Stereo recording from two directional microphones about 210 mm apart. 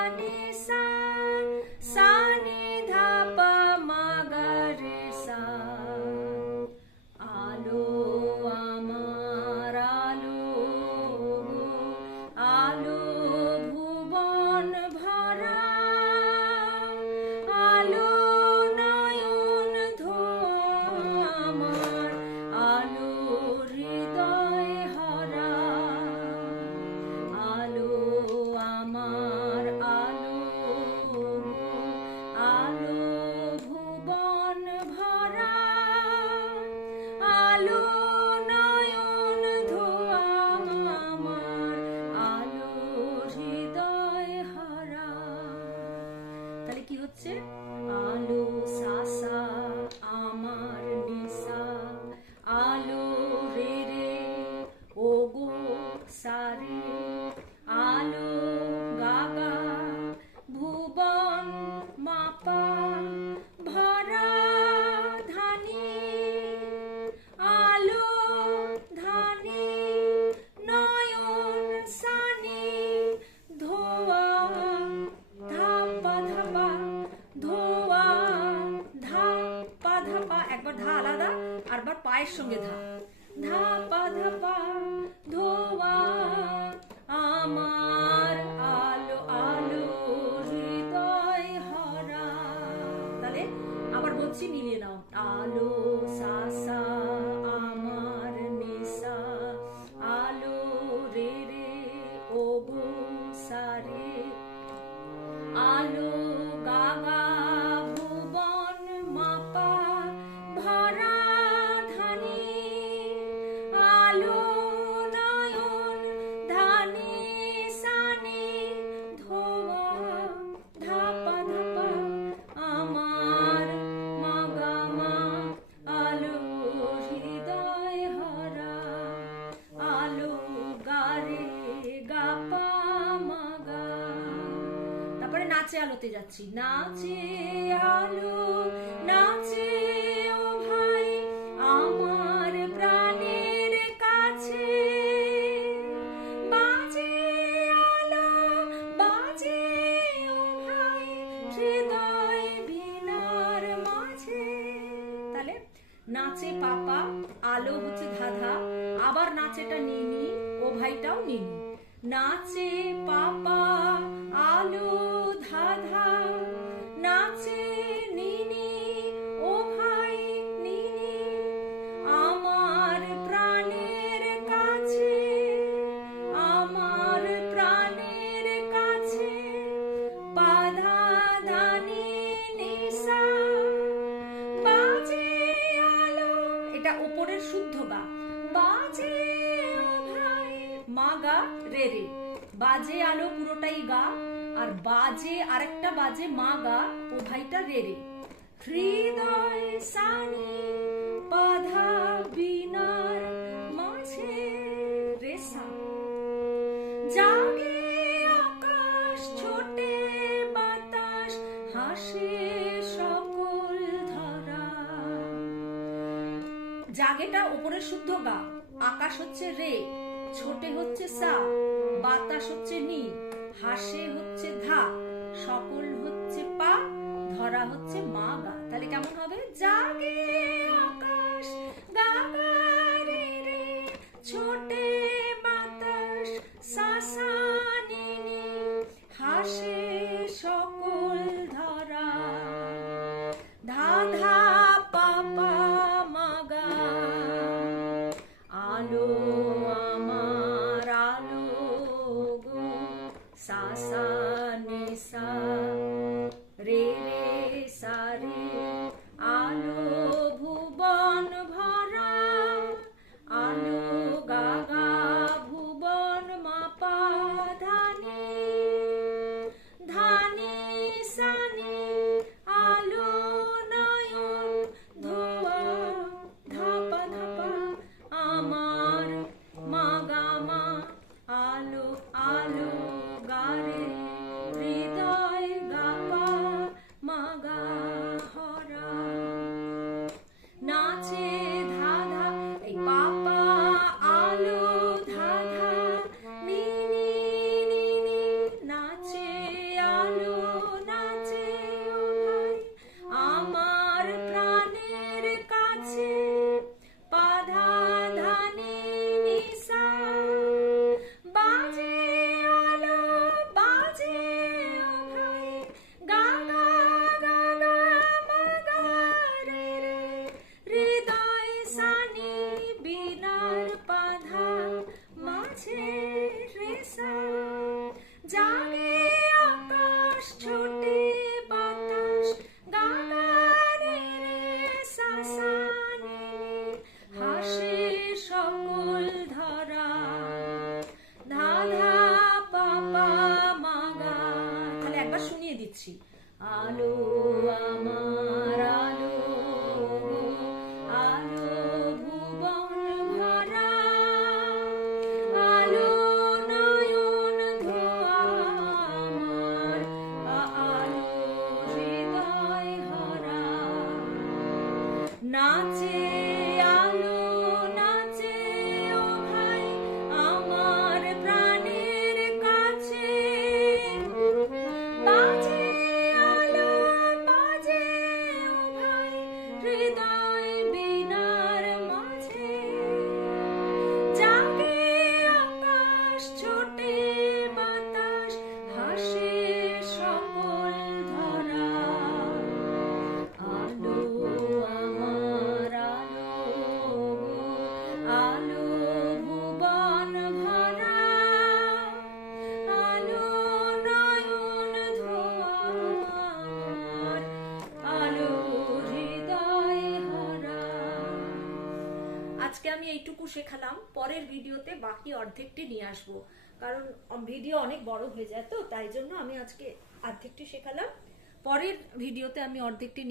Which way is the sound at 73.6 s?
50° right (ahead or behind).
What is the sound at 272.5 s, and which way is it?
Female singing, 55° right (ahead or behind).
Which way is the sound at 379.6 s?
50° right (ahead or behind).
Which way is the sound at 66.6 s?
5° right (ahead or behind).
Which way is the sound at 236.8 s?
50° right (ahead or behind).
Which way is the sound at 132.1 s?
50° right (ahead or behind).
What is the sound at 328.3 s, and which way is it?
Child singing, 50° right (ahead or behind).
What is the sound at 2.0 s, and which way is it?
Female singing, 50° right (ahead or behind).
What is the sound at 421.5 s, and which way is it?
Speech, 50° right (ahead or behind).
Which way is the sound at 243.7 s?
50° right (ahead or behind).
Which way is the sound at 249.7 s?
50° right (ahead or behind).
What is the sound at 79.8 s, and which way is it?
Music, 50° right (ahead or behind).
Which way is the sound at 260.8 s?
50° right (ahead or behind).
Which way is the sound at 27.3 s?
50° right (ahead or behind).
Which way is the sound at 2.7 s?
50° right (ahead or behind).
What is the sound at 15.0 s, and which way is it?
Female singing, 50° right (ahead or behind).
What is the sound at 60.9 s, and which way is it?
Music, 50° right (ahead or behind).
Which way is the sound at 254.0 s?
55° right (ahead or behind).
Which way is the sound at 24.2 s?
55° right (ahead or behind).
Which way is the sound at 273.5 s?
55° right (ahead or behind).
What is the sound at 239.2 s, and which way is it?
Female singing, 50° right (ahead or behind).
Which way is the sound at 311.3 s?
50° right (ahead or behind).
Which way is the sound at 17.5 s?
50° right (ahead or behind).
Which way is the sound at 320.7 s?
55° right (ahead or behind).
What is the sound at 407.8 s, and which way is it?
Music, 50° right (ahead or behind).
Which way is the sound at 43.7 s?
50° right (ahead or behind).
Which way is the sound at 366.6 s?
45° right (ahead or behind).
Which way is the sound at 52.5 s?
50° right (ahead or behind).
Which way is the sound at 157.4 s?
50° right (ahead or behind).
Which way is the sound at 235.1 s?
50° right (ahead or behind).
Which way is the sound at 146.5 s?
45° right (ahead or behind).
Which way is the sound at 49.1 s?
50° right (ahead or behind).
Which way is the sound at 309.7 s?
55° right (ahead or behind).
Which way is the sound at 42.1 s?
50° right (ahead or behind).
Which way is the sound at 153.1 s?
45° right (ahead or behind).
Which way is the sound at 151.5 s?
50° right (ahead or behind).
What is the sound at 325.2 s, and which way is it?
Music, 50° right (ahead or behind).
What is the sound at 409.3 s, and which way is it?
Music, 45° right (ahead or behind).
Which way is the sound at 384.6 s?
50° right (ahead or behind).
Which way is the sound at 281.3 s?
55° right (ahead or behind).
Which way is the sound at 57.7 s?
50° right (ahead or behind).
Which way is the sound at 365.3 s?
45° right (ahead or behind).